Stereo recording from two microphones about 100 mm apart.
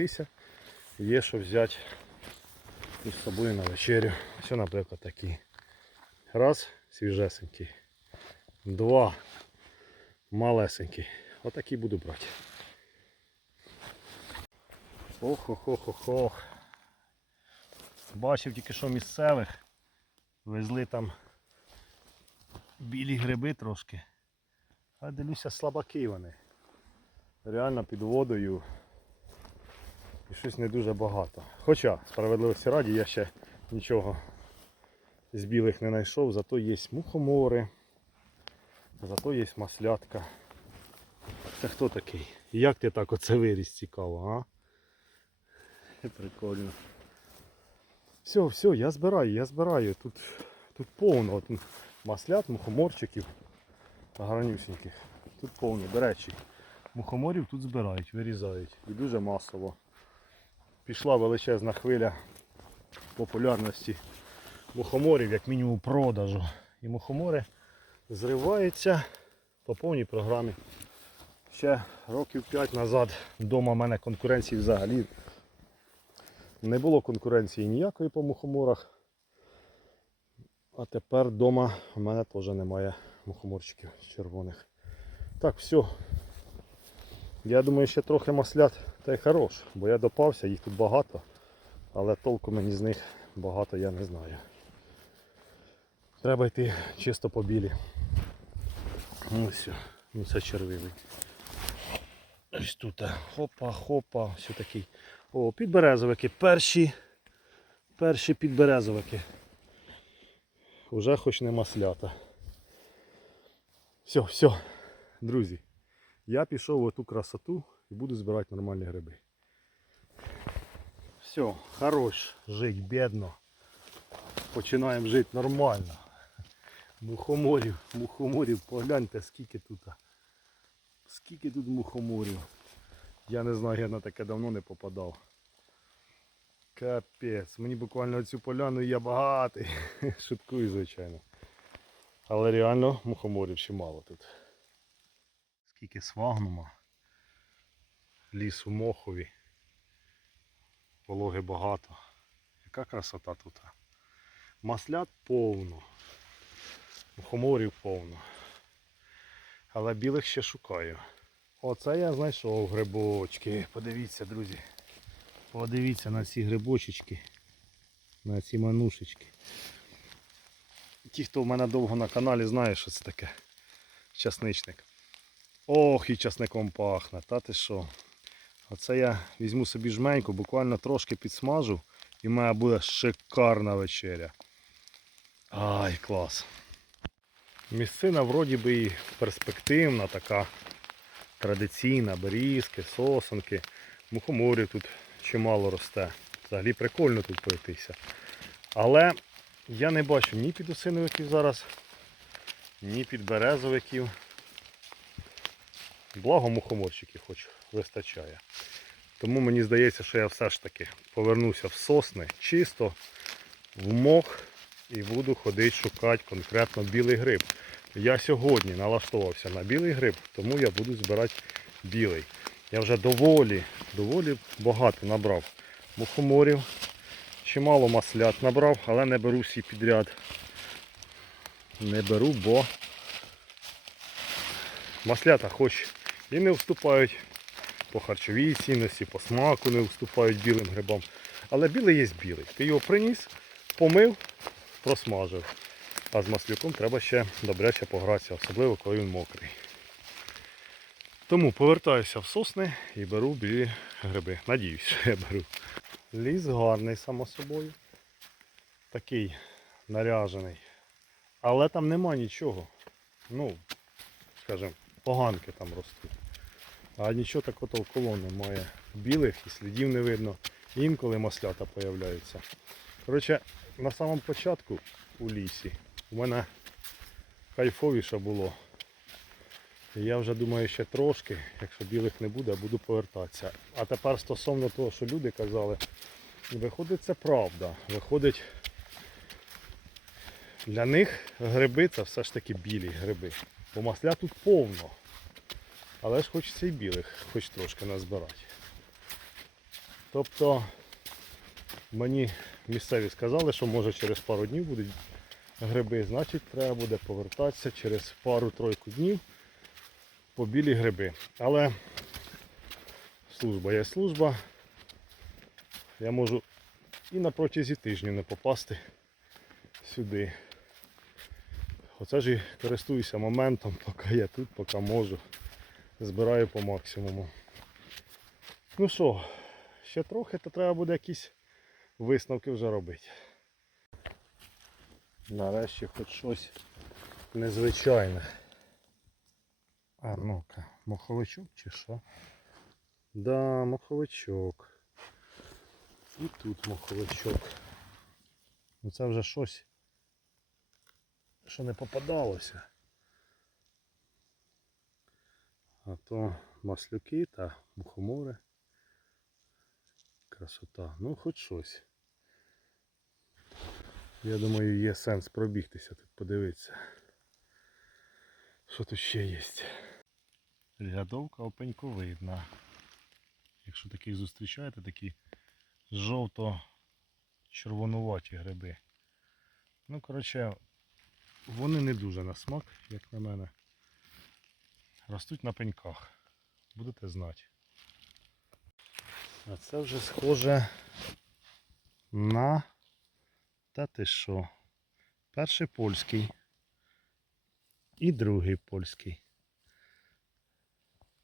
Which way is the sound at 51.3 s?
25° left (ahead or behind).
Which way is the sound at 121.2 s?
10° left (ahead or behind).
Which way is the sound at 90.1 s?
30° left (ahead or behind).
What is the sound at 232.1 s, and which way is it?
Speech, 25° left (ahead or behind).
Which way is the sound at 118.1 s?
40° left (ahead or behind).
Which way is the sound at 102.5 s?
5° left (ahead or behind).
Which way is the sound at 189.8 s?
10° left (ahead or behind).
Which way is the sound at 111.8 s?
70° left (ahead or behind).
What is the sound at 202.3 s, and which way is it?
Walk, 30° left (ahead or behind).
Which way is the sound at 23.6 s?
5° left (ahead or behind).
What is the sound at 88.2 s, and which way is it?
Speech, 40° left (ahead or behind).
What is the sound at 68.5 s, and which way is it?
Speech, 10° left (ahead or behind).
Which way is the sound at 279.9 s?
5° left (ahead or behind).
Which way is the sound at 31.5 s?
20° left (ahead or behind).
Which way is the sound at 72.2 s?
20° left (ahead or behind).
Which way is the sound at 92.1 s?
35° left (ahead or behind).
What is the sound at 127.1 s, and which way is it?
Speech, 15° left (ahead or behind).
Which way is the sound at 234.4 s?
25° left (ahead or behind).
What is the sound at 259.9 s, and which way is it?
Speech, centre (ahead or behind).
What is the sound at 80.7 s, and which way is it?
Speech, 45° left (ahead or behind).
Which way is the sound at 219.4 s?
10° left (ahead or behind).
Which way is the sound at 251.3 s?
Centre (ahead or behind).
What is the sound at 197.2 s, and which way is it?
Speech, 10° left (ahead or behind).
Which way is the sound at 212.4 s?
30° left (ahead or behind).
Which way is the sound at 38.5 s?
25° left (ahead or behind).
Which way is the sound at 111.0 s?
80° left.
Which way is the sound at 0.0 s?
25° left (ahead or behind).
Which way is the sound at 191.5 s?
25° left (ahead or behind).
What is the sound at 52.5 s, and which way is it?
Speech, 20° left (ahead or behind).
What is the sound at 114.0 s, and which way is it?
A man's voice, 55° left (ahead or behind).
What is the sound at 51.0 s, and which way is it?
Speech, 5° left (ahead or behind).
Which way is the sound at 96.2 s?
65° left (ahead or behind).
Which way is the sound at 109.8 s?
85° left.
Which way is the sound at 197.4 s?
30° left (ahead or behind).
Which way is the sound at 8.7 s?
45° left (ahead or behind).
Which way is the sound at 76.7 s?
40° left (ahead or behind).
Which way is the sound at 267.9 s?
25° left (ahead or behind).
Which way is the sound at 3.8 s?
20° left (ahead or behind).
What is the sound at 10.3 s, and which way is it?
Speech, 20° left (ahead or behind).